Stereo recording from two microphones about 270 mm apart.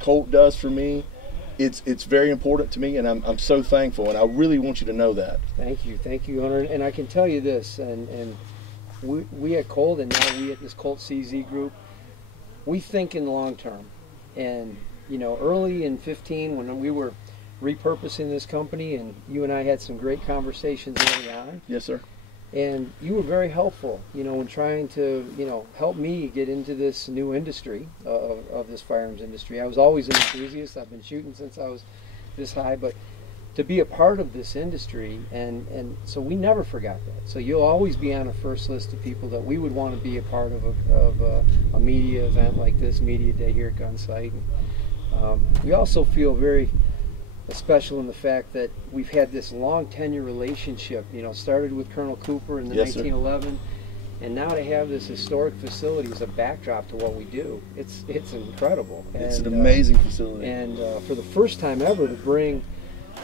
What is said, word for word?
Colt does for me, it's it's very important to me, and I'm, I'm so thankful, and I really want you to know that. Thank you. Thank you, Hunter. And I can tell you this, and, and we, we at Colt, and now we at this Colt C Z group, we think in the long term. And, you know, early in fifteen, when we were repurposing this company, and you and I had some great conversations early on. Yes, sir. And you were very helpful, you know, in trying to, you know, help me get into this new industry of, of this firearms industry. I was always an enthusiast. I've been shooting since I was this high, but to be a part of this industry, and, and so we never forgot that. So you'll always be on a first list of people that we would want to be a part of a, of a, a media event like this, Media Day here at Gunsite. And, um, we also feel very special in the fact that we've had this long tenure relationship, you know, started with Colonel Cooper in the yes, nineteen eleven, sir. And now to have this historic facility as a backdrop to what we do, it's it's incredible. It's and, an amazing uh, facility. And uh, for the first time ever to bring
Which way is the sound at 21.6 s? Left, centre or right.
Right.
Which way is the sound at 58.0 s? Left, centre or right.
Right.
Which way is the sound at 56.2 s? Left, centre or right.
Right.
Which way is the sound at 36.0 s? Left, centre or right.
Right.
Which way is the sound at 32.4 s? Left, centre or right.
Right.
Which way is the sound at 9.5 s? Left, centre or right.
Right.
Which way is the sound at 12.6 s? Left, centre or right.
Right.